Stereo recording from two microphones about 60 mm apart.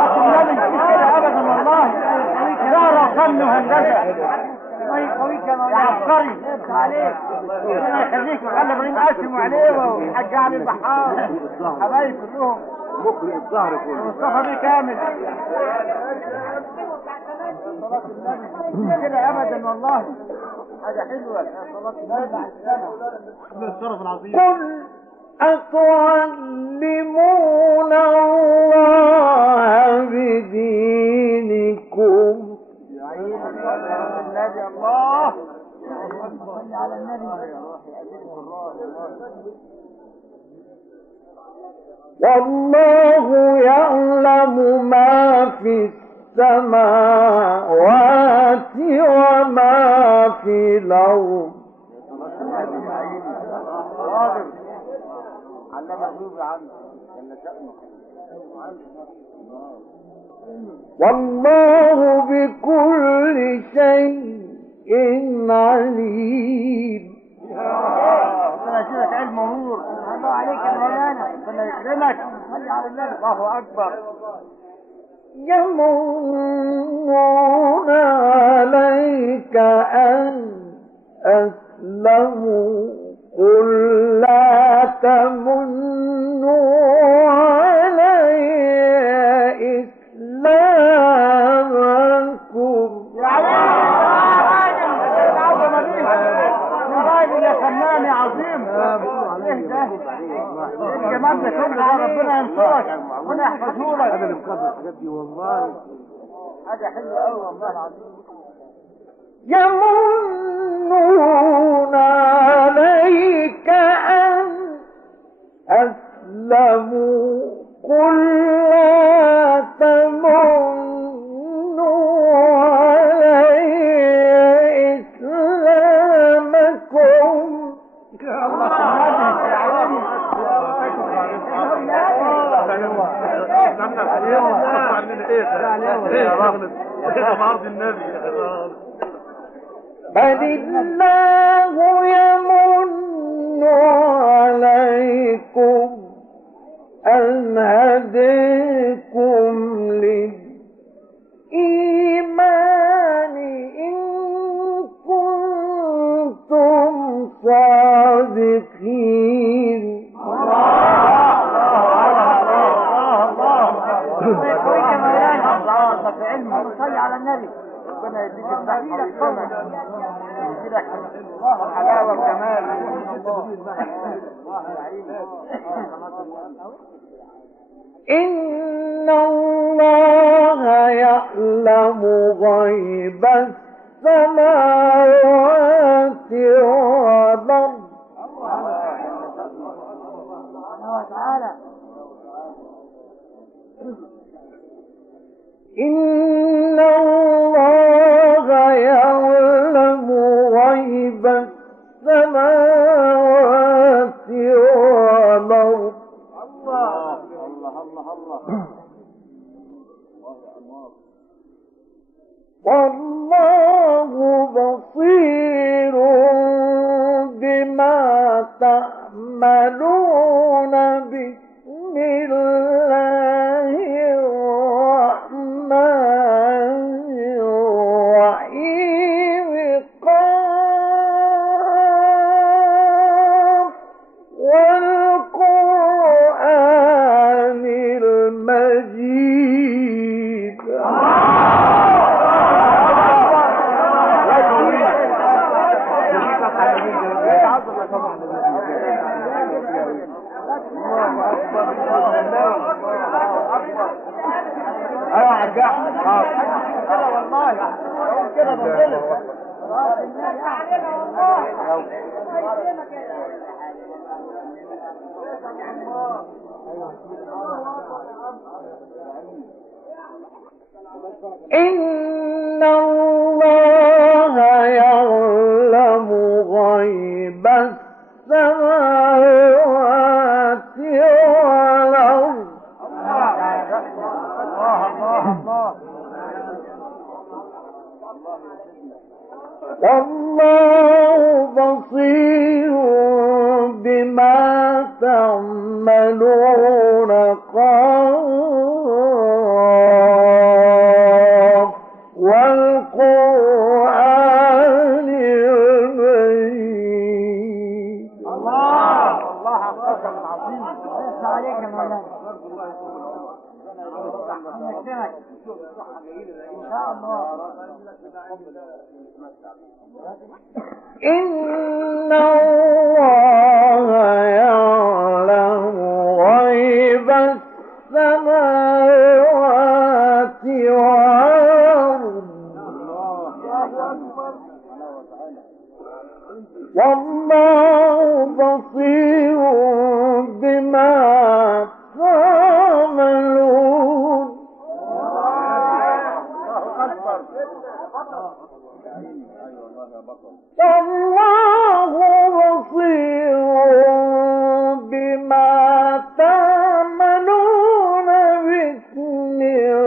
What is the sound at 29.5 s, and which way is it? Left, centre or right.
Music, left.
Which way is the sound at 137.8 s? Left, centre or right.
Left.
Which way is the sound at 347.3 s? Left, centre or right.
Left.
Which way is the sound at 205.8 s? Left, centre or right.
Left.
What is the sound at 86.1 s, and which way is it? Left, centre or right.
Music, left.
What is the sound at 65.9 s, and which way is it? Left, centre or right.
Music, left.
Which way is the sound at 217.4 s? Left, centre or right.
Left.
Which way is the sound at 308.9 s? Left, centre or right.
Left.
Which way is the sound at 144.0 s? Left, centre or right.
Left.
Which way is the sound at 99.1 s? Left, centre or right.
Left.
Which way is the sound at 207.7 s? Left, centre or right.
Left.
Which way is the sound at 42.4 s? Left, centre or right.
Left.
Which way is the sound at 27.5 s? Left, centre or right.
Left.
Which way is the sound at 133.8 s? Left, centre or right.
Left.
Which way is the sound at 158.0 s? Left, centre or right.
Left.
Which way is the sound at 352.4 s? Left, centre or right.
Left.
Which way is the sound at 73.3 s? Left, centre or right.
Left.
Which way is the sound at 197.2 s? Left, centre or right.
Left.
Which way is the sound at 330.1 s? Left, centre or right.
Left.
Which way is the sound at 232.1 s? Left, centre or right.
Left.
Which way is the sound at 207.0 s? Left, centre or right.
Left.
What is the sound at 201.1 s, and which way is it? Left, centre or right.
Mantra, left.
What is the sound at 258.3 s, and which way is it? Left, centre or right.
Chatter, left.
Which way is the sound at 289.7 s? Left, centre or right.
Left.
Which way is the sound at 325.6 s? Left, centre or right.
Left.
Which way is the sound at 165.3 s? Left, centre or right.
Left.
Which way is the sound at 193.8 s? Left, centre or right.
Left.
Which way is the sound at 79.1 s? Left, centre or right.
Left.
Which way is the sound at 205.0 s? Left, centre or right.
Left.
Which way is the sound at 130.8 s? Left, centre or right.
Left.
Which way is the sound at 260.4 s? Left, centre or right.
Left.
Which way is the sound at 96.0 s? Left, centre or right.
Left.